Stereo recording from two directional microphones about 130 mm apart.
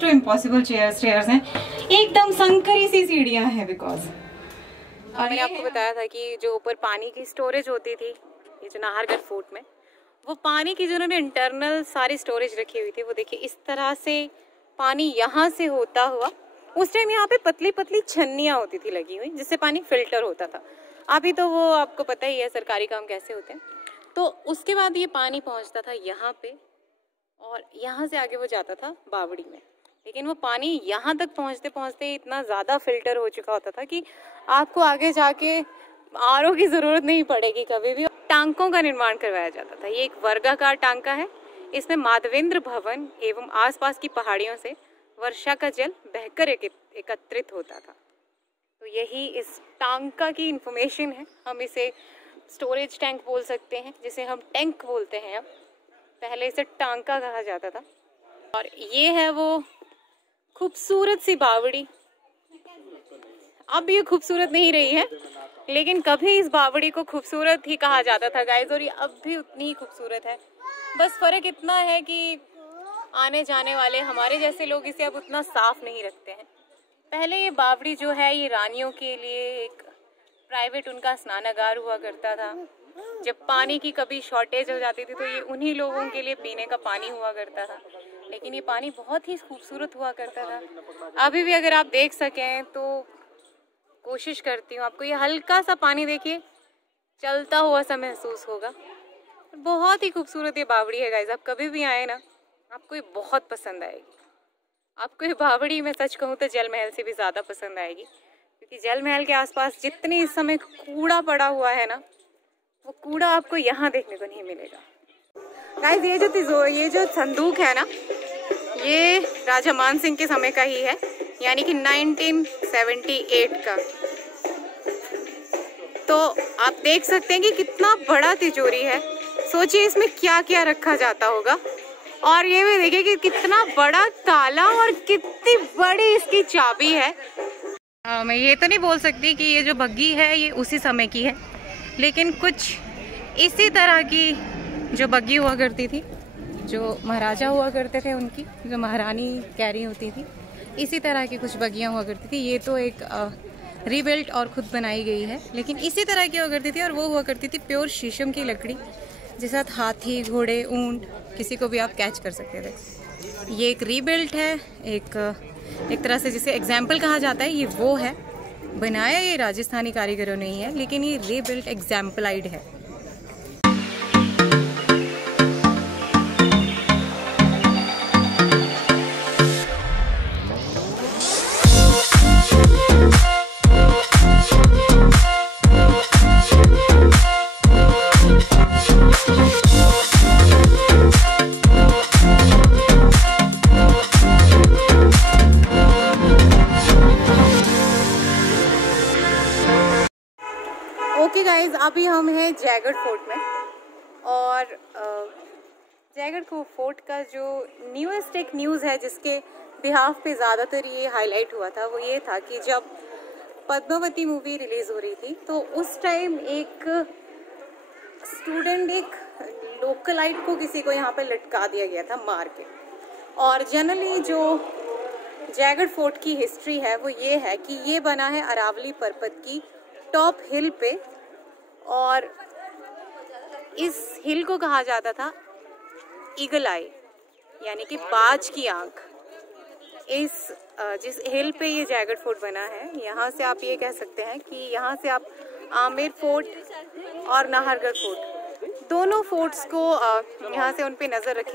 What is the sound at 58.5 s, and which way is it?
A woman's voice, 40° right (ahead or behind).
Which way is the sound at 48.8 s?
15° right (ahead or behind).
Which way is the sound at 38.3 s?
5° right (ahead or behind).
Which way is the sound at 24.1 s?
30° left (ahead or behind).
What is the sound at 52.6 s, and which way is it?
A woman's voice, 5° left (ahead or behind).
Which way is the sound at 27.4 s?
40° left (ahead or behind).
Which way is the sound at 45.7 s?
5° right (ahead or behind).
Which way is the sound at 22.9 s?
10° left (ahead or behind).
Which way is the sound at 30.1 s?
10° left (ahead or behind).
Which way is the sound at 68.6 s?
20° left (ahead or behind).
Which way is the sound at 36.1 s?
15° right (ahead or behind).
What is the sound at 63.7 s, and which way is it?
A woman's voice, 30° right (ahead or behind).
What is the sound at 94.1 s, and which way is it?
A woman's voice, 5° left (ahead or behind).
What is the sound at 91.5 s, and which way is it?
Speech, centre (ahead or behind).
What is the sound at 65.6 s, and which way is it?
Speech, 15° right (ahead or behind).